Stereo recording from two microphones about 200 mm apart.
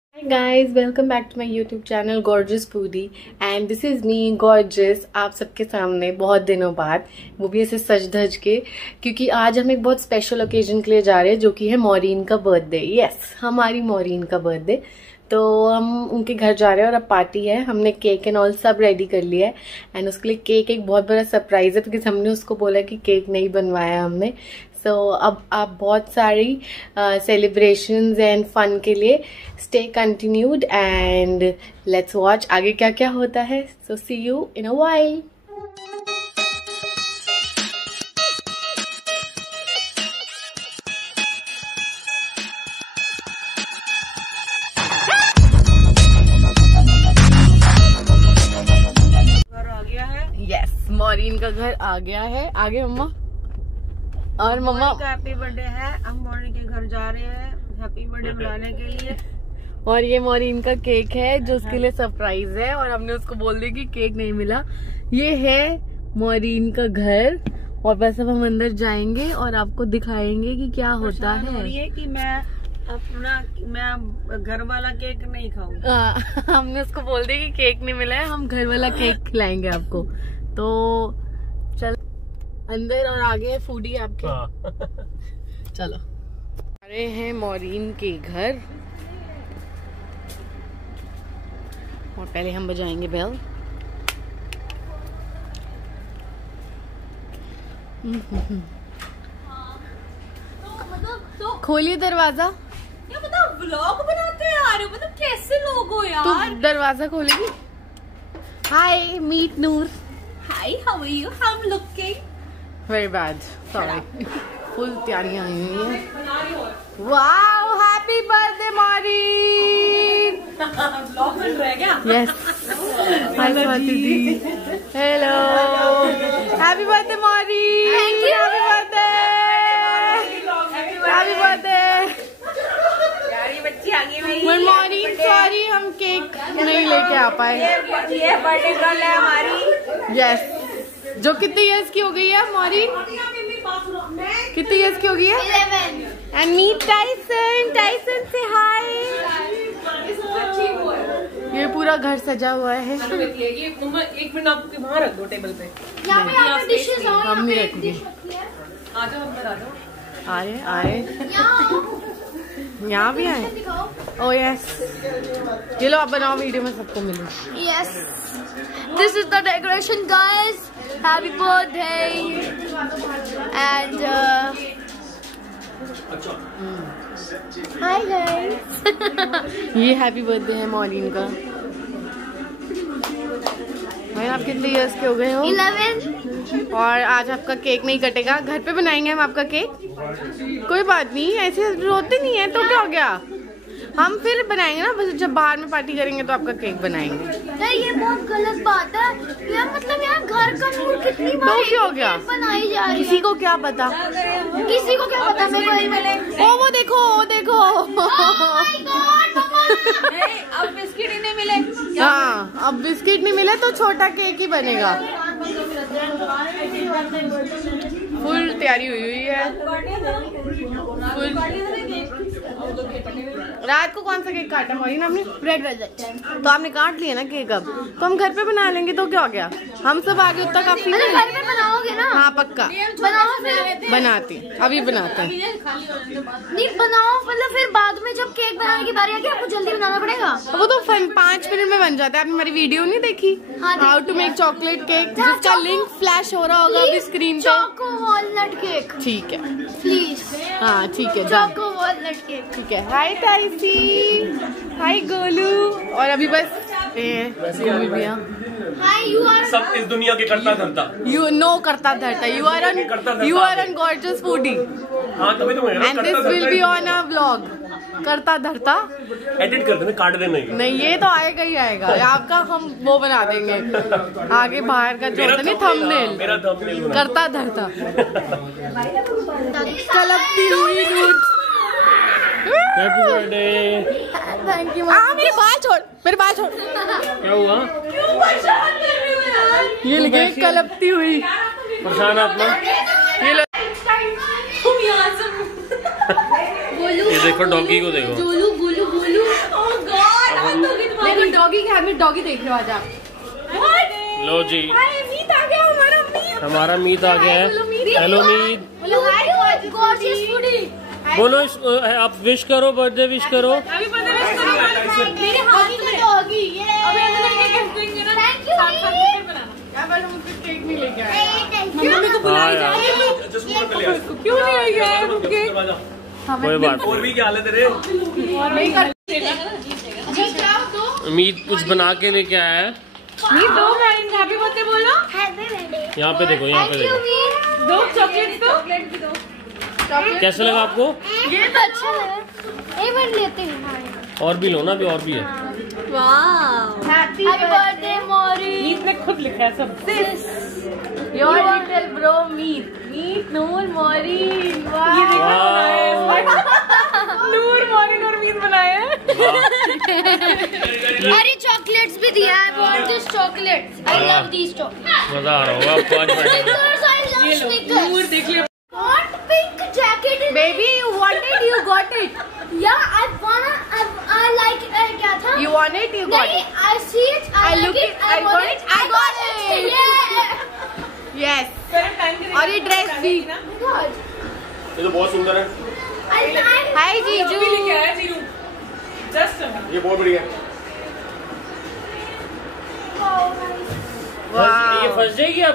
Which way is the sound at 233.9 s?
35° left (ahead or behind).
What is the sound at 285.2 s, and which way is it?
Speech, 40° right (ahead or behind).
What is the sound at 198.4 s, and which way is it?
Speech, centre (ahead or behind).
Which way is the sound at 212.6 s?
20° right (ahead or behind).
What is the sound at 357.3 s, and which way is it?
Speech, 20° right (ahead or behind).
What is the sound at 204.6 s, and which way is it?
Speech, 5° left (ahead or behind).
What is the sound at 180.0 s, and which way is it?
A woman's voice, 35° right (ahead or behind).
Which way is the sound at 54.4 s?
20° right (ahead or behind).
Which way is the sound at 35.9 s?
Centre (ahead or behind).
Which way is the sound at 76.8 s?
10° right (ahead or behind).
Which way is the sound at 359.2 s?
25° right (ahead or behind).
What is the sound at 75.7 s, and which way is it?
Speech, 40° right (ahead or behind).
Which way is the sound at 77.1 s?
5° left (ahead or behind).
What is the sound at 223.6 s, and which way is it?
A woman's voice, centre (ahead or behind).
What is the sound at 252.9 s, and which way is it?
A woman's voice, 10° left (ahead or behind).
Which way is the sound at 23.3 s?
5° left (ahead or behind).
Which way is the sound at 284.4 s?
15° right (ahead or behind).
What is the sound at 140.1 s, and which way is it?
A woman's voice, 15° left (ahead or behind).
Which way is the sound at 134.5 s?
30° left (ahead or behind).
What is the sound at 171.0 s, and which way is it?
A child's voice, 10° left (ahead or behind).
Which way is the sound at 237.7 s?
5° left (ahead or behind).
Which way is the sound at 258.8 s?
35° right (ahead or behind).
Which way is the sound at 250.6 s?
25° left (ahead or behind).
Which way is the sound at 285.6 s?
65° right (ahead or behind).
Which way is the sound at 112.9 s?
10° left (ahead or behind).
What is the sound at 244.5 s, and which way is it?
A woman's voice, 20° left (ahead or behind).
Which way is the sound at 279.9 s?
15° left (ahead or behind).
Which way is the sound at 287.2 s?
60° left (ahead or behind).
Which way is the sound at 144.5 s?
20° left (ahead or behind).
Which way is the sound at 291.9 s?
10° left (ahead or behind).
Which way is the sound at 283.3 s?
40° right (ahead or behind).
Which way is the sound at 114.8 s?
15° left (ahead or behind).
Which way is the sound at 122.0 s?
15° left (ahead or behind).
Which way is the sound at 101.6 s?
20° left (ahead or behind).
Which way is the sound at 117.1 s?
15° left (ahead or behind).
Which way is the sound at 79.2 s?
15° left (ahead or behind).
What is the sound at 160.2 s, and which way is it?
Speech, 5° left (ahead or behind).